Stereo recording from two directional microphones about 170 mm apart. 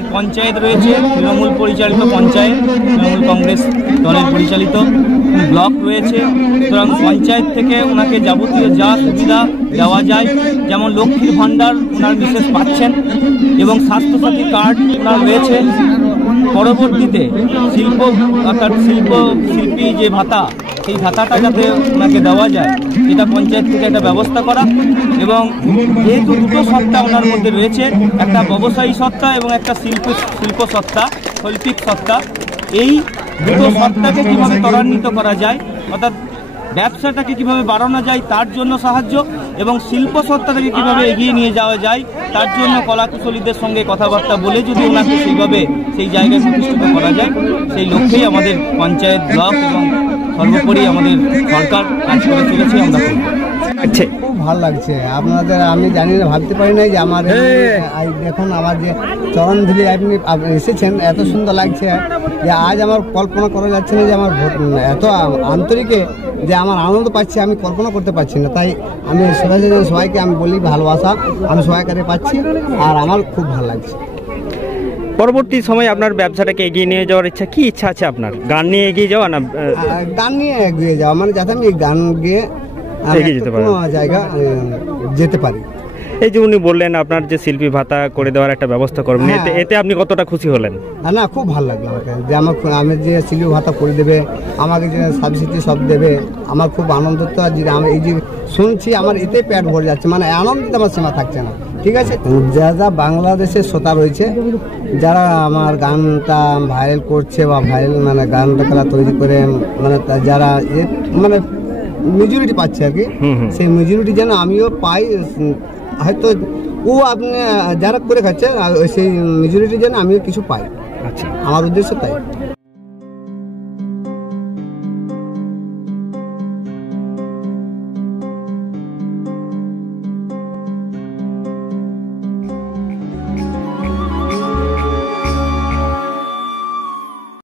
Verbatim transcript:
পঞ্চায়েত রয়েছে তৃণমূল পরিচালিত পঞ্চায়েত, তৃণমূল কংগ্রেস দলের পরিচালিত ব্লক রয়েছে। সুতরাং পঞ্চায়েত থেকে ওনাকে যাবতীয় যা সুবিধা দেওয়া যায়, যেমন লক্ষ্মীর ভাণ্ডার ওনার বিশেষ পাচ্ছেন এবং স্বাস্থ্যসাথী কার্ড ওনার রয়েছে। পরবর্তীতে শিল্প অর্থাৎ শিল্প শিল্পী যে ভাতা, সেই ভাতাটা যাতে ওনাকে দেওয়া যায় এটা পঞ্চায়েত থেকে একটা ব্যবস্থা করা। এবং যেহেতু দুটো সত্তা ওনার মধ্যে রয়েছে, একটা ব্যবসায়ী সত্তা এবং একটা শিল্প শিল্প সত্তা শৈল্পিক সত্তা, এই দুটো সত্তাকে কীভাবে ত্বরান্বিত করা যায়, অর্থাৎ ব্যবসাটাকে কীভাবে বাড়ানো যায় তার জন্য সাহায্য, এবং শিল্প সত্তাটাকে কীভাবে এগিয়ে নিয়ে যাওয়া যায় তার জন্য কলাকুশলীদের সঙ্গে কথাবার্তা বলে যদি ওনাকে সেইভাবে সেই জায়গায় প্রতিষ্ঠিত করা যায়, সেই লক্ষ্যেই আমাদের পঞ্চায়েত ব্লক এবং সর্বোপরি আমাদের সরকার কাজ করে চলেছে। আমরা আচ্ছা, খুব ভালো লাগছে আপনাদের। আমি জানি না, ভাবতে পারি নাই যে আমার দেখুন আমার যে চরণধুলি আপনি এসেছেন, এত সুন্দর লাগছে যে আজ আমার কল্পনা করা যাচ্ছে না যে আমার এত আন্তরিকে যে আমার আনন্দ পাচ্ছি, আমি কল্পনা করতে পারছি না। তাই আমি সবাইকে আমি বলি ভালোবাসা আমি সবাই কাছে পাচ্ছি, আর আমার খুব ভালো লাগছে। পরবর্তী সময় আপনার ব্যবসাটাকে এগিয়ে নিয়ে যাওয়ার ইচ্ছা কি ইচ্ছা আছে আপনার? গান নিয়ে এগিয়ে যাওয়া না গান নিয়ে এগিয়ে যাওয়া, মানে যাতে আমি গান গিয়ে এগিয়ে যেতে পারি, জায়গা যেতে পারি। এই যে উনি বললেন আপনার যে শিল্পী ভাতা করে দেওয়ার একটা ব্যবস্থা করবেন, এতে এতে আপনি কতটা খুশি হলেন? না, খুব ভালো লাগলো আমাকে যে আমার আমি যে শিল্পী ভাতা করে দেবে, আমাকে যে সাবসিডি সব দেবে, আমার খুব আনন্দ। তো আমি এই যে শুনছি আমার এতে পেট ভরে যাচ্ছে, মানে আনন্দিত আমার সীমা থাকছে না। ঠিক আছে, যারা বাংলাদেশের শ্রোতা রয়েছে, যারা আমার গানটা ভাইরাল করছে বা ভাইরাল মানে গানটা খেলা তৈরি করে মানে যারা মানে মেজরিটি পাচ্ছে আর কি, সেই মেজরিটি যেন আমিও পাই। হয়তো ও আপনি যারা করে খাচ্ছে সেই মেজরিটি যেন আমিও কিছু পাই। আচ্ছা, আমার উদ্দেশ্য তাই।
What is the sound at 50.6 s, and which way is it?
A man's voice, 35° left (ahead or behind).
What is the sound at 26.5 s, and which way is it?
A man's voice, 30° left (ahead or behind).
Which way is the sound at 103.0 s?
40° left (ahead or behind).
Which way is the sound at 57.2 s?
90° left.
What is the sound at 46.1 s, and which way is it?
A man's voice, 35° left (ahead or behind).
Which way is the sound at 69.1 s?
50° left (ahead or behind).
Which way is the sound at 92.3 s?
45° left (ahead or behind).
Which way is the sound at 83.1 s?
15° left (ahead or behind).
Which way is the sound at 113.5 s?
45° left (ahead or behind).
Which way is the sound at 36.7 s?
35° left (ahead or behind).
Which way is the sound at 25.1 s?
35° left (ahead or behind).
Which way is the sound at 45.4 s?
35° left (ahead or behind).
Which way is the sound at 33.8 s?
35° left (ahead or behind).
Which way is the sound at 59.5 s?
40° left (ahead or behind).